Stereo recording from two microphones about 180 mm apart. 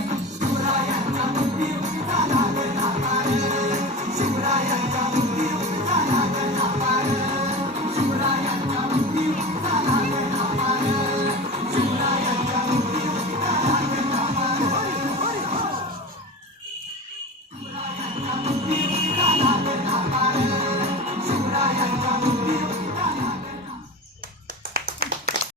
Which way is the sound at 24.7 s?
55° right (ahead or behind).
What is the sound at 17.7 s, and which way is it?
Music, 35° right (ahead or behind).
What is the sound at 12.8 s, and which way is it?
Music, 35° right (ahead or behind).